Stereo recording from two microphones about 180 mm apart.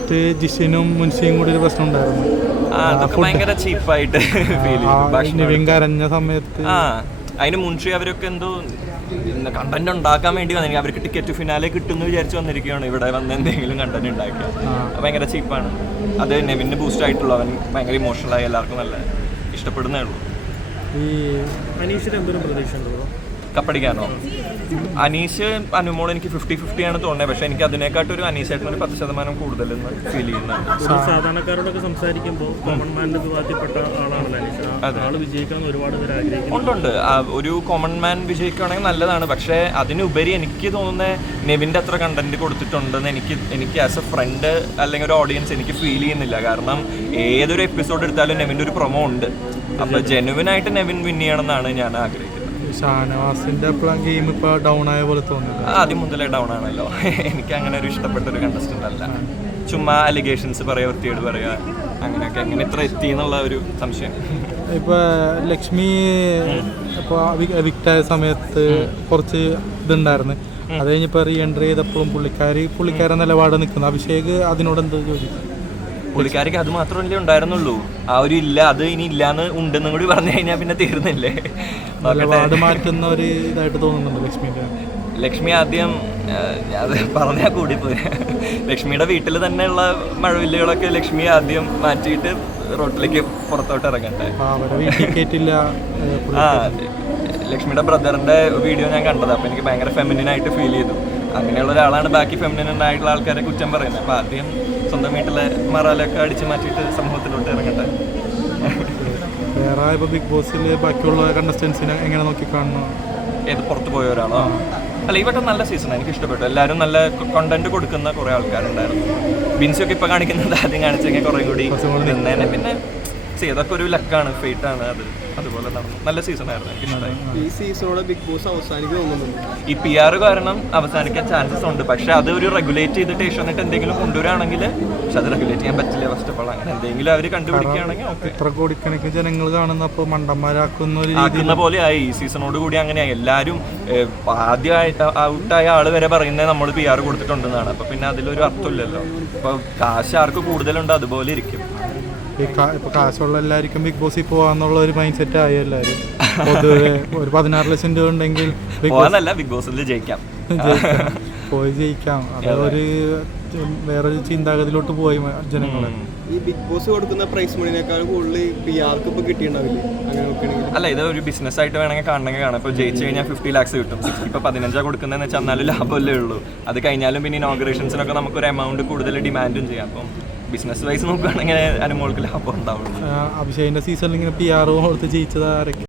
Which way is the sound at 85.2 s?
5° right (ahead or behind).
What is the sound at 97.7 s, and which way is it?
A man's voice, 5° right (ahead or behind).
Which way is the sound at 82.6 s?
40° right (ahead or behind).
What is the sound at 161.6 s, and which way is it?
A man's voice, 40° right (ahead or behind).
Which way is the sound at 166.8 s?
50° right (ahead or behind).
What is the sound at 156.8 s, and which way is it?
A man's voice, 35° right (ahead or behind).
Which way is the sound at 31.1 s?
65° left (ahead or behind).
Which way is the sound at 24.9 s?
5° right (ahead or behind).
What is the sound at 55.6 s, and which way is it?
A man's voice, centre (ahead or behind).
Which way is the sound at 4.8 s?
35° right (ahead or behind).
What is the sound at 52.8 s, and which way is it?
Speech, 50° right (ahead or behind).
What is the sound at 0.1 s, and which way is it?
Speech, 35° right (ahead or behind).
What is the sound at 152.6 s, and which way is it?
Speech, 50° right (ahead or behind).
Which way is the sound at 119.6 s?
Centre (ahead or behind).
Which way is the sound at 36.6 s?
Centre (ahead or behind).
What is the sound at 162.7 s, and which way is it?
A man's voice, 35° right (ahead or behind).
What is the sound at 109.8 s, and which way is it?
A man's voice, 45° right (ahead or behind).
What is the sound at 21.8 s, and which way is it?
Speech, 70° left (ahead or behind).